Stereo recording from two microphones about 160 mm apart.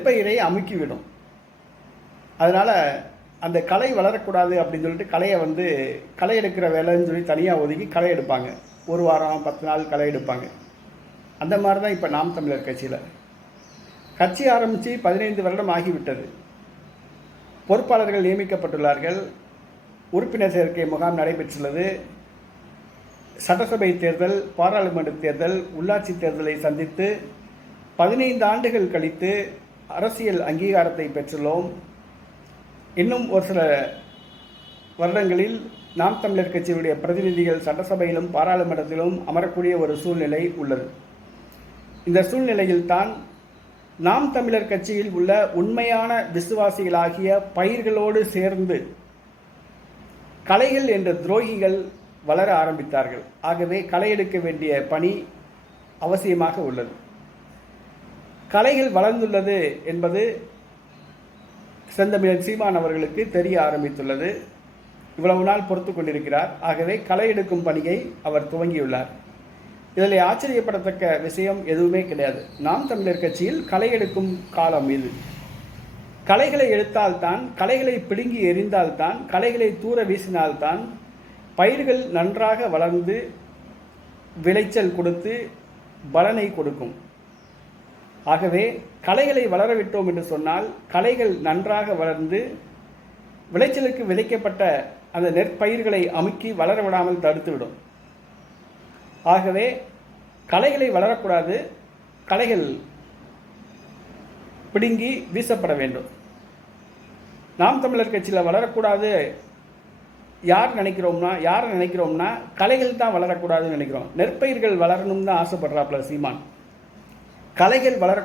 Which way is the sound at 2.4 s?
20° right (ahead or behind).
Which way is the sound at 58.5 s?
20° right (ahead or behind).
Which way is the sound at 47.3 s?
20° right (ahead or behind).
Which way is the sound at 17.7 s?
20° right (ahead or behind).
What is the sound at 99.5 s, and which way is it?
Speech, 15° right (ahead or behind).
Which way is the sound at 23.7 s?
20° right (ahead or behind).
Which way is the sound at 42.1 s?
20° right (ahead or behind).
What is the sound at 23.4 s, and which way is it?
A man's voice, 15° right (ahead or behind).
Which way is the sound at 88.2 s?
20° right (ahead or behind).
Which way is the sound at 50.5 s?
20° right (ahead or behind).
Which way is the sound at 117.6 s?
15° right (ahead or behind).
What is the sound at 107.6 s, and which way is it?
Speech, 20° right (ahead or behind).